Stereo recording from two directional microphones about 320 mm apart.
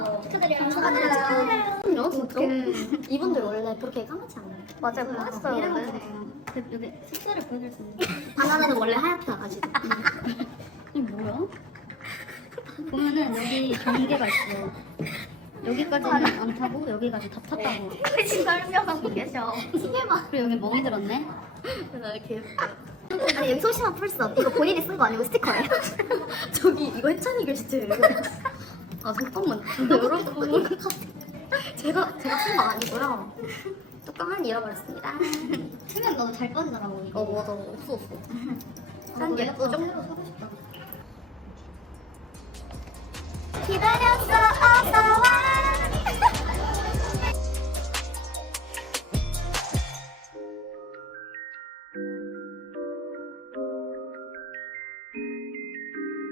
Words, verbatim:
축하드려요. 어떡해. 이분들 원래 그렇게 까맣지 않아요? 맞아요. 까맣어요. 원래. 여기 색깔을 보여줄 수 있는. 바나나는 원래 하얗다 가지고. 이게 뭐야? 보면은 여기 경계가 있어. 여기까지는 안 타고 여기까지 다 탔다고. 굳이 설명하고 계셔. 시계만. 그리고 여기 멍이 들었네. 나 이렇게 예뻐. 아니 여기 소심한 풀섭. 이거 본인이 쓴 거 아니고 스티커예요. 저기 이거 해찬이 글씨체예요. 아 잠깐만. 근데 여러분 제가 제가 쓴 거 아니고요. 뚜껑은 잃어버렸습니다. 쓰면 너무 잘 빠지더라고. 이거. 어 맞아. 없어 없어. 난 예쁘죠? 사고 싶다. 기다렸어 어서 와.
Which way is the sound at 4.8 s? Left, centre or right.
Centre.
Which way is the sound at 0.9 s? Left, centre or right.
Centre.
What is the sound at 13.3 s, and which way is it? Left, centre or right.
A woman's voice, centre.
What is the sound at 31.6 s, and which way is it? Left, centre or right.
A woman's voice, centre.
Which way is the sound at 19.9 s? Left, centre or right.
Centre.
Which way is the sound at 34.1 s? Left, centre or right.
Centre.